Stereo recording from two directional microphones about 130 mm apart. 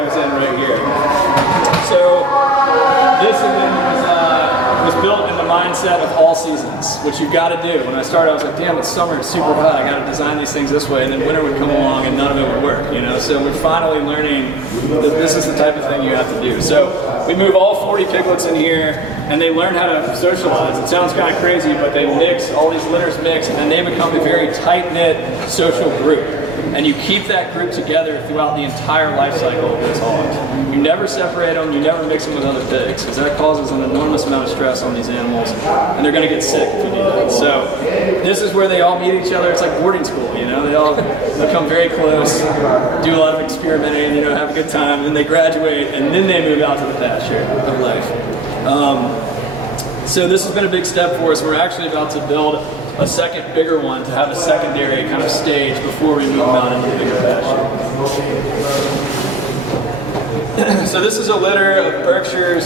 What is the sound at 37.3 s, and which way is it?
A man's voice, 40° left (ahead or behind).